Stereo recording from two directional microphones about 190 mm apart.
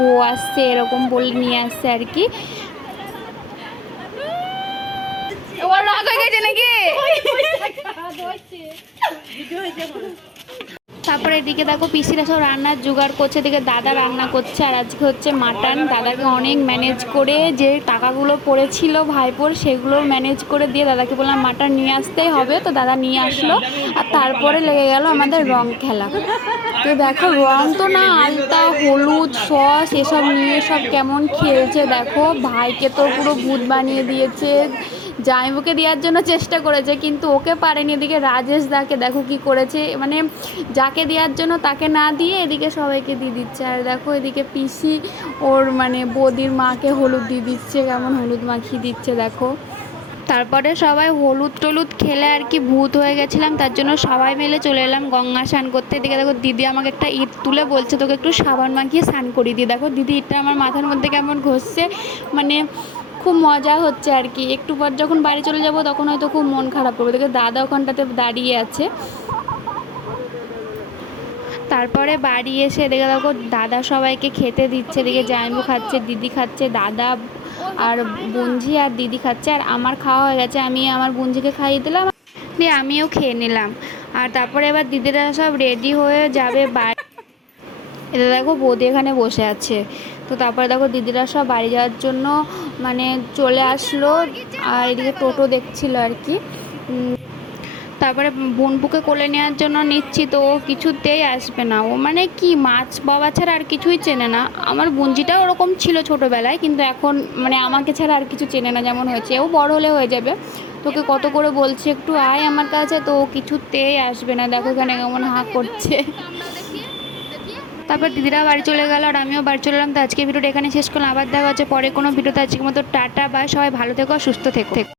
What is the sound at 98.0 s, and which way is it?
Speech, 40° left (ahead or behind).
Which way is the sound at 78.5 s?
25° left (ahead or behind).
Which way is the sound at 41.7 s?
25° left (ahead or behind).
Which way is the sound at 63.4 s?
30° left (ahead or behind).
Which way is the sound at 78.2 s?
Centre (ahead or behind).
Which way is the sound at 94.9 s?
Centre (ahead or behind).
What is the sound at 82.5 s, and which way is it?
Speech, 45° left (ahead or behind).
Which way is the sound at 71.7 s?
50° left (ahead or behind).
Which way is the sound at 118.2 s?
45° left (ahead or behind).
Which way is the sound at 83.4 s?
40° left (ahead or behind).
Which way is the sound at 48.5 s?
30° left (ahead or behind).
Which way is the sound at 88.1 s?
35° left (ahead or behind).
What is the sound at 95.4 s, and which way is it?
Speech, 20° left (ahead or behind).